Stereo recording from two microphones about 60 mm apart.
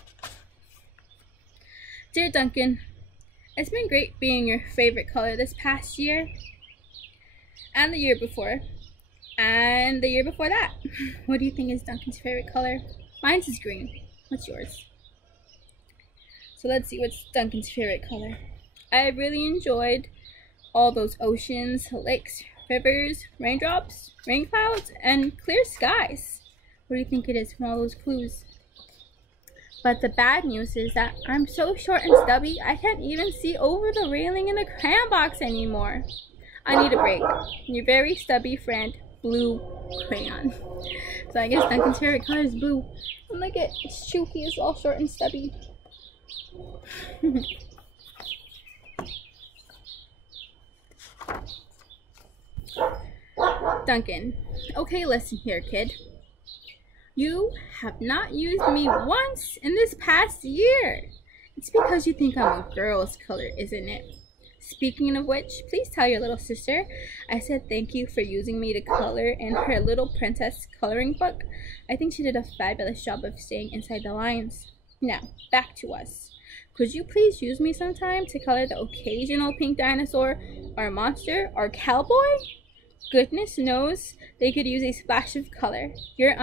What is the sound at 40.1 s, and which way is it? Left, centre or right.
A woman's voice, left.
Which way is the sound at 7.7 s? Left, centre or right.
Left.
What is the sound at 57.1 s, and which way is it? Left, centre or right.
A woman's voice, left.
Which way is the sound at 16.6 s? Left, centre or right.
Left.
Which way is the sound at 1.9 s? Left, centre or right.
Left.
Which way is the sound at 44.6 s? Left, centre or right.
Left.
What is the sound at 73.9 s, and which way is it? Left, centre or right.
A woman's voice, left.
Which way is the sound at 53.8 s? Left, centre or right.
Left.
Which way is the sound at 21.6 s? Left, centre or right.
Left.